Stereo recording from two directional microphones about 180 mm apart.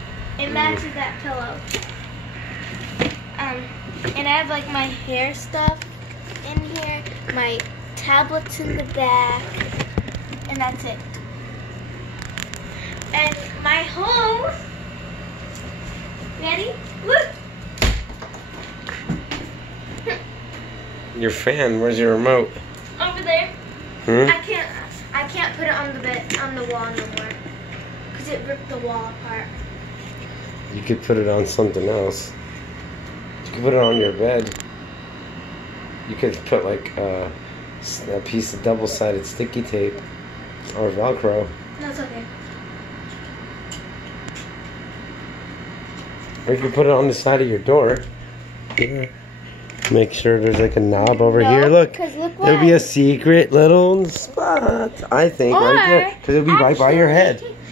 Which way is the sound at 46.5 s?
30° left (ahead or behind).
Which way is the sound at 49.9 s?
40° left (ahead or behind).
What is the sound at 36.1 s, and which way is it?
Speech, 30° left (ahead or behind).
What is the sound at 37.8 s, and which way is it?
Speech, 30° left (ahead or behind).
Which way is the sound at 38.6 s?
30° left (ahead or behind).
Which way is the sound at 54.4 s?
15° left (ahead or behind).